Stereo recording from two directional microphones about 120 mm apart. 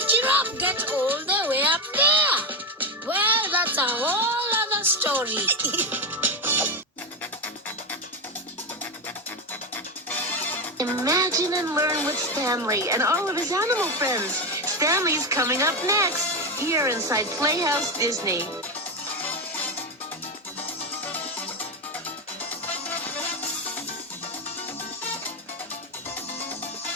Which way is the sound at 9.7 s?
15° left (ahead or behind).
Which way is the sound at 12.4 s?
25° right (ahead or behind).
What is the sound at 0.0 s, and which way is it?
Music, 15° right (ahead or behind).